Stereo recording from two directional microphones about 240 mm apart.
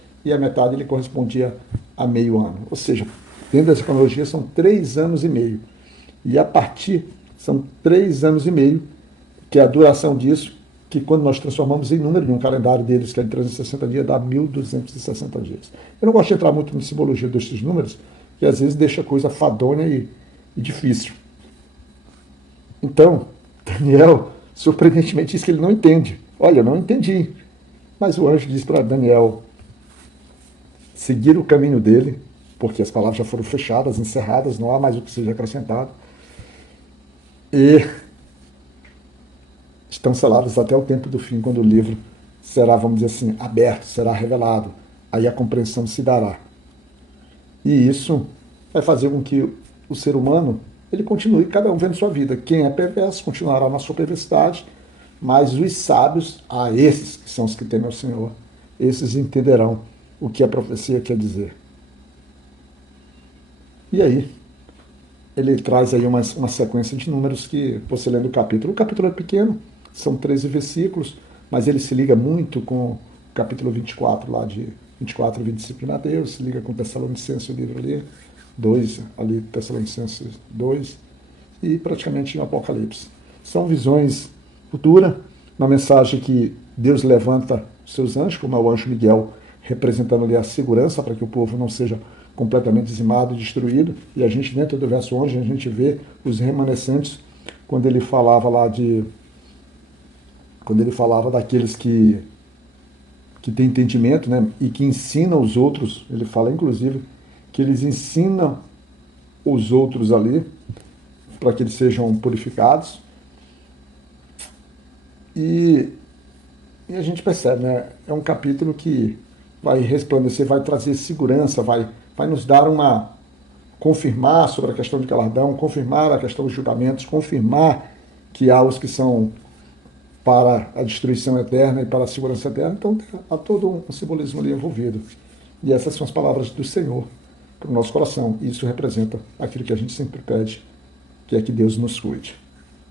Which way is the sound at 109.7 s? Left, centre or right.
Right.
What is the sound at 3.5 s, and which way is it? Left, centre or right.
Speech, right.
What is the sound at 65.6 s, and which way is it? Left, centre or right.
Speech, right.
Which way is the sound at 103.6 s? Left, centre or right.
Right.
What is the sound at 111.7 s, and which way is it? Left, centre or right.
Speech, right.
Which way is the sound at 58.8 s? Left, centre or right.
Right.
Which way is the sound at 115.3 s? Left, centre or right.
Right.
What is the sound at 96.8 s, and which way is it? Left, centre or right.
Speech, right.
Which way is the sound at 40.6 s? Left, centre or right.
Right.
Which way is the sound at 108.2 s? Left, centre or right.
Right.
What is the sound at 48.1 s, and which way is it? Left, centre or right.
Speech, right.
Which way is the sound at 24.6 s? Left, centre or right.
Right.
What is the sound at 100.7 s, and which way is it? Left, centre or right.
Speech, right.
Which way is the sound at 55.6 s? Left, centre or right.
Right.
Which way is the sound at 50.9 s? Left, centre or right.
Right.